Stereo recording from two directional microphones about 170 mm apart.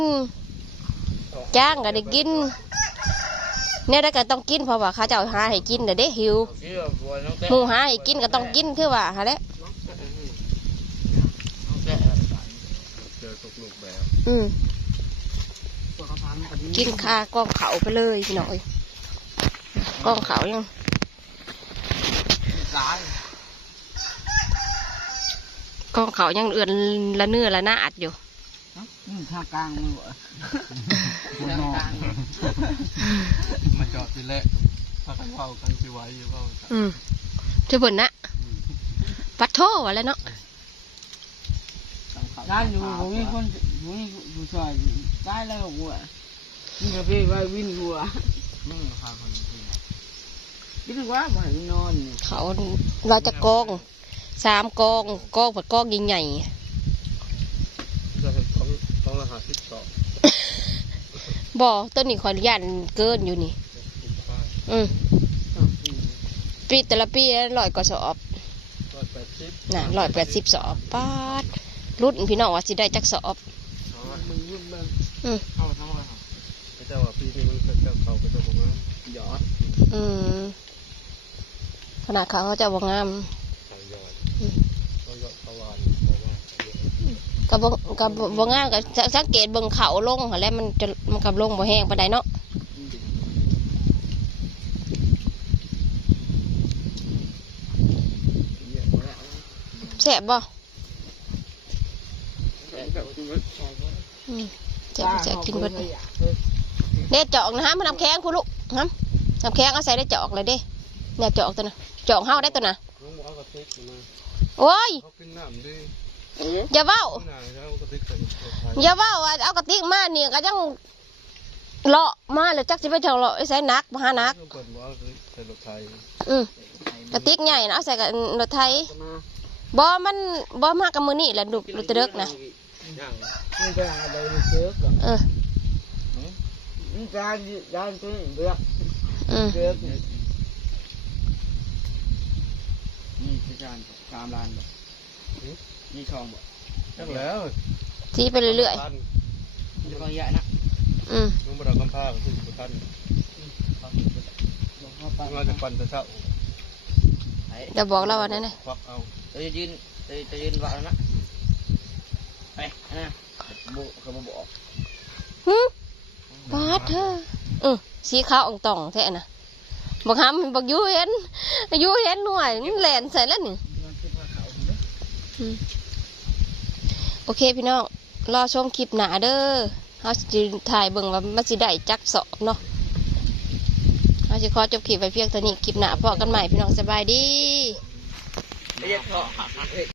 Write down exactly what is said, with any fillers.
จ้างก็ได้กินเนี่ยได้ก็ต้องกินเพราะว่าเขาจะเอาหาให้กินเดี๋ยวได้หิวหมูหาให้กินก็ต้องกินคือว่าฮะเด้อืมกินคากองเขาไปเลยพี่น้อยกองเขายังกองเขายังเอื่อนละเนื้อละหน้าอัดอยู่ท่ากลางมือมาจอดทีแรกพากันเฝ้ากันสิไว้อยู่เฝ้าอืมจะบ่นนะปัดโทษอะไรเนาะด้านอยู่ผมมีคนผมมีผู้ชายได้แล้วหัวนี่กาแฟไว้วิ่งหัวนี่ข้าวคนกินคิดว่าบ่ให้นอนเขาเราจะกองสามกองกองผัดกองใหญ่บ่ต้นนี้ขออนุญาตเกินอยู่นี่อืมปีแต่ละปีร้อยกว่าสอบน่ะร้อยแปดสิบสอบปาดรุ่นพี่น้องว่าสิได้จักสอบอืมเข้าทั้งวันแต่ว่าปีนี้มันเกิดเจ้าเขาก็จะบอกว่ายอดอืมขนาดเขาเขาจะบอกงามกับกับบางงานกับสังเกตเบิ่งเขาลงแล้วมันจะมันกับลงบ่แห้งปานใดเนาะแซ่บบ่แซ่บแซ่บกินเบิดเด็ดจอกนะฮะมันน้ำแข็งคุณลูกฮะน้ำแข็งเอาใส่ได้จอกเลยเด้เนี่ยจอกตัวน่ะจอกเฮาได้ตัวน่ะโอ้ยอย่าเว้าอย่าเว้าเอากระติกมาเนี่ยก็ยังเลาะมาแล้วจักสิไปเท่าเลาะใส่นักมหานักอืมกระติกใหญ่นะเอาใส่กับรถไทยบ่มันบ่มากับมือนี่แหละดุดุตะเด็กนะเอออืมนี่คือการตามร้านนี่ช่องบ่จักแล้วที่ไปเรื่อยๆจะฟังใหญ่นะอืมลุงบ่ได้กำพร้าก็คือบ่ทันเราจะปั่นแต่เช้าจะบอกเราว่านั่นน่ะควักเอาจะยืนจะยืนว่าแล้วนะไปนะบ่เขาบ่บอกหึบาดเธอเออสีขาวอ่องต่องแท้น่ะบ่หำบ่อยู่เห็นอยู่เห็นหน่วยแล่นใส่แล้วนี่โอเคพี่น้องรอชมคลิปหนาเด้อเขาจะถ่ายเบิ่งว่ามันสิได้จักสอบเนาะเขาจะขอจบคลิปไปเพียงเท่านี้คลิปหนาพอกันใหม่พี่น้องสบายดี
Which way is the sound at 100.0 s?
5° left (ahead or behind).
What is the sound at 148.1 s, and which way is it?
Speech, centre (ahead or behind).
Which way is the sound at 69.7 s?
5° right (ahead or behind).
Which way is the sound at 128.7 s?
15° left (ahead or behind).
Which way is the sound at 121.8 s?
5° left (ahead or behind).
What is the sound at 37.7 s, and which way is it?
Speech, 5° right (ahead or behind).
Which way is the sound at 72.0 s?
Centre (ahead or behind).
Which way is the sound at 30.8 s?
5° right (ahead or behind).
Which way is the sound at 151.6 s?
15° left (ahead or behind).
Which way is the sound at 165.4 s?
30° left (ahead or behind).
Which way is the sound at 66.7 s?
5° right (ahead or behind).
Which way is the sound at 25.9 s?
5° right (ahead or behind).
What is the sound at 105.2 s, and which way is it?
Speech, centre (ahead or behind).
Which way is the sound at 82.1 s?
25° left (ahead or behind).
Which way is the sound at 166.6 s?
5° left (ahead or behind).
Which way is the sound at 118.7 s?
Centre (ahead or behind).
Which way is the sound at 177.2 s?
5° right (ahead or behind).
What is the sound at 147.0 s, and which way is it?
Speech, 10° left (ahead or behind).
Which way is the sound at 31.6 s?
15° left (ahead or behind).